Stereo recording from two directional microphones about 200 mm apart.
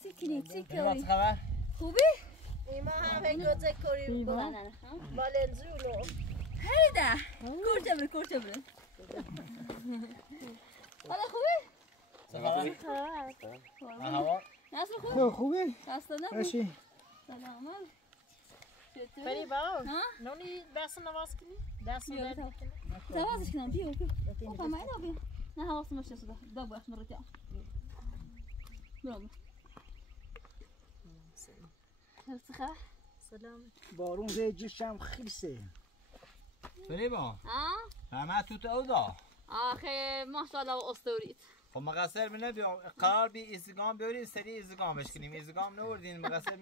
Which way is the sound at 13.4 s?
40° left (ahead or behind).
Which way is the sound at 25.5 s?
25° left (ahead or behind).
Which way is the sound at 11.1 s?
15° left (ahead or behind).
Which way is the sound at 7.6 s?
40° left (ahead or behind).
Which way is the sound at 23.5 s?
35° left (ahead or behind).